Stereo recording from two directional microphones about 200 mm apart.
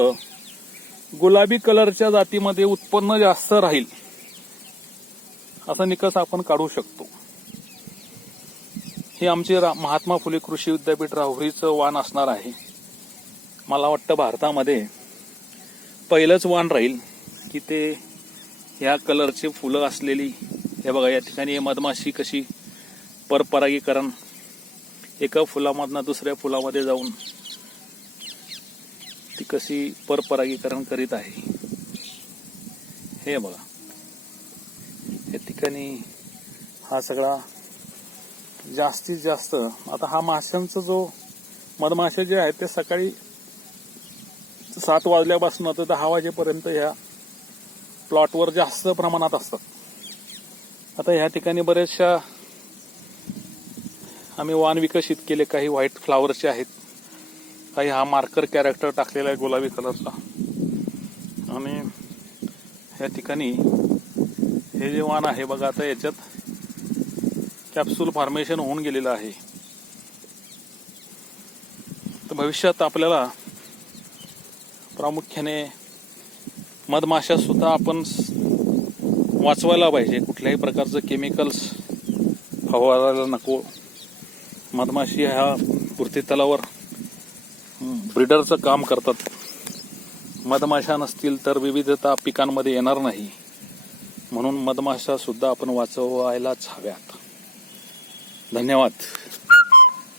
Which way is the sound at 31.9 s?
30° left (ahead or behind).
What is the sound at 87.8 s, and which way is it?
Speech, centre (ahead or behind).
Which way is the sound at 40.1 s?
15° right (ahead or behind).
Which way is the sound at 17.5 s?
10° right (ahead or behind).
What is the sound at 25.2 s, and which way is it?
Speech, centre (ahead or behind).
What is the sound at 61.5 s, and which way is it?
Speech, centre (ahead or behind).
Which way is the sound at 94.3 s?
Centre (ahead or behind).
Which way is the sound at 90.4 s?
5° left (ahead or behind).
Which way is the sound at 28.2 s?
10° right (ahead or behind).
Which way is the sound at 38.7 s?
15° right (ahead or behind).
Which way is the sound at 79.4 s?
Centre (ahead or behind).